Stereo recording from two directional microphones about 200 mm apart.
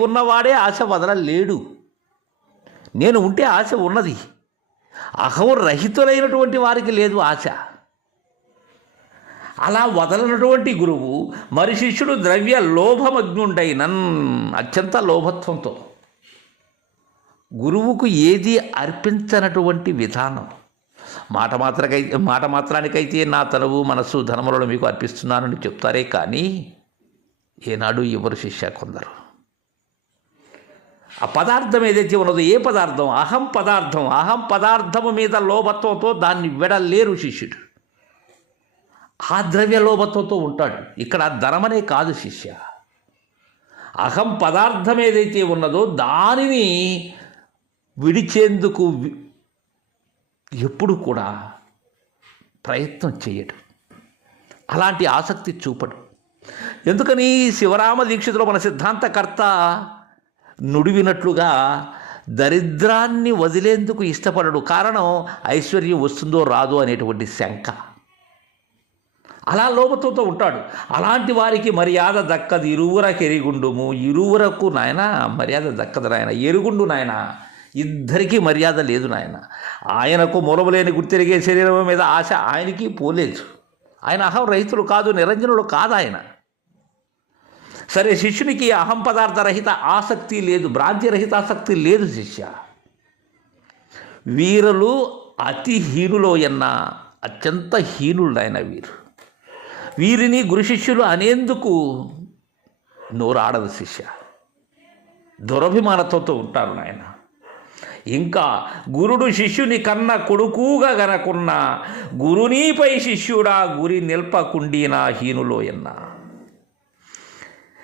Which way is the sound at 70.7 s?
40° right (ahead or behind).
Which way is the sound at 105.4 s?
40° right (ahead or behind).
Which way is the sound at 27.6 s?
35° right (ahead or behind).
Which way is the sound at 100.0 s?
45° right (ahead or behind).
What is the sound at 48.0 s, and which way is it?
A man's voice, 35° right (ahead or behind).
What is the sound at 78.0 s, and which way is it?
A man's voice, 45° right (ahead or behind).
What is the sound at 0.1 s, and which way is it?
A man's voice, 40° right (ahead or behind).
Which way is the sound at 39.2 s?
45° right (ahead or behind).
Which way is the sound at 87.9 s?
40° right (ahead or behind).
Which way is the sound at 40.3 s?
30° right (ahead or behind).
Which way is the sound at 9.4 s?
45° right (ahead or behind).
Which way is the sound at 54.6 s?
40° right (ahead or behind).